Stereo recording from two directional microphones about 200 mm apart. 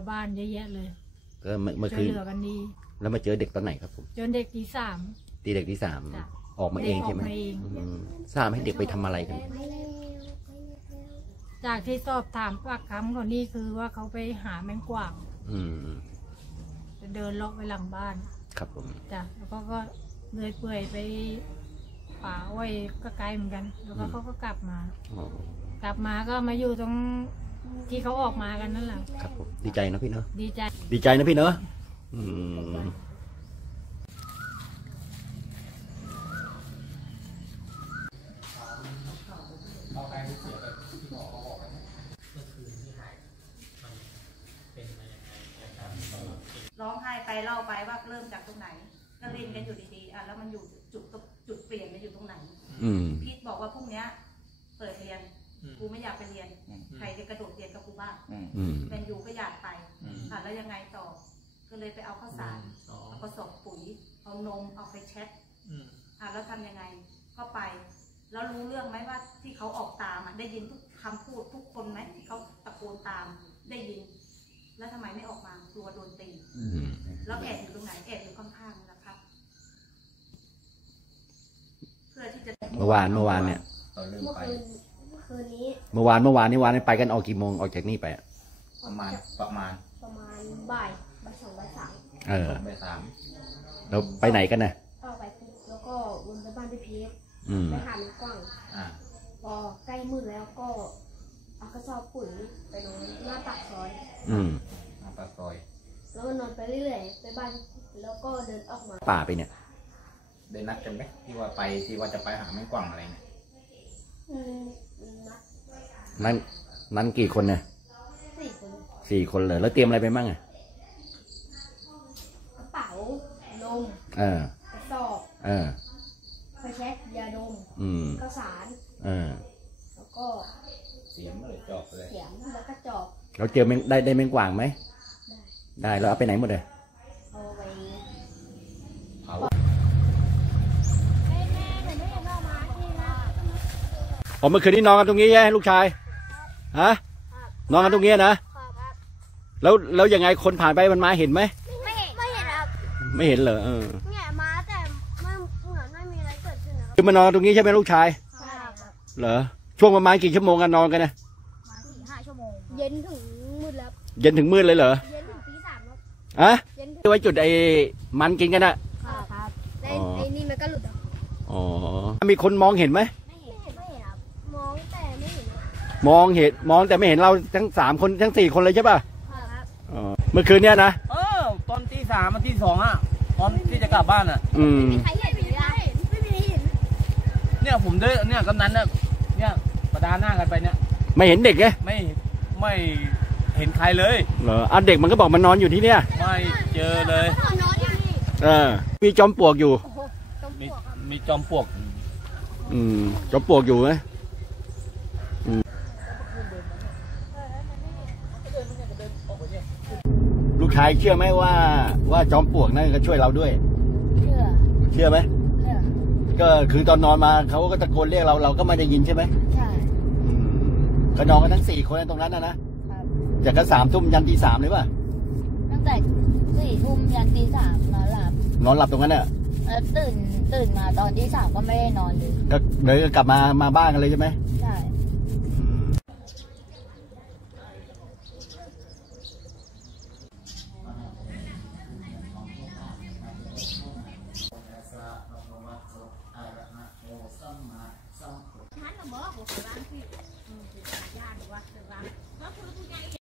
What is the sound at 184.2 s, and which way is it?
Speech, 10° left (ahead or behind).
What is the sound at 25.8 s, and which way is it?
A woman's voice, centre (ahead or behind).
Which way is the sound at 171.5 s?
Centre (ahead or behind).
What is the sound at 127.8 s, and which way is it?
Speech, 5° left (ahead or behind).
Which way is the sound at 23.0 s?
5° left (ahead or behind).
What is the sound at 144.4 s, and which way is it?
A man's voice, centre (ahead or behind).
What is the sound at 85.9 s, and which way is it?
Speech, 5° left (ahead or behind).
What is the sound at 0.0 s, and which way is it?
A woman's voice, centre (ahead or behind).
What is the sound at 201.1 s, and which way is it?
Speech, 25° right (ahead or behind).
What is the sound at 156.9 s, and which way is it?
A man's voice, centre (ahead or behind).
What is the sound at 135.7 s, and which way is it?
A man's voice, 15° left (ahead or behind).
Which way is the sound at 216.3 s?
20° left (ahead or behind).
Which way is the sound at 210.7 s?
10° left (ahead or behind).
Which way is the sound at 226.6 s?
Centre (ahead or behind).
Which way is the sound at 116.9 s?
10° left (ahead or behind).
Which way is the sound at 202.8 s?
5° left (ahead or behind).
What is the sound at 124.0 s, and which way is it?
A man's voice, 10° left (ahead or behind).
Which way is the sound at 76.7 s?
5° left (ahead or behind).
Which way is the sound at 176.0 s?
5° left (ahead or behind).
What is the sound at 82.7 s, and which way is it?
Speech, 5° left (ahead or behind).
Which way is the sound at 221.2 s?
15° left (ahead or behind).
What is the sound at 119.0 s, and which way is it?
A man's voice, 10° left (ahead or behind).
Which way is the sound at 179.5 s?
5° left (ahead or behind).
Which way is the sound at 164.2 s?
Centre (ahead or behind).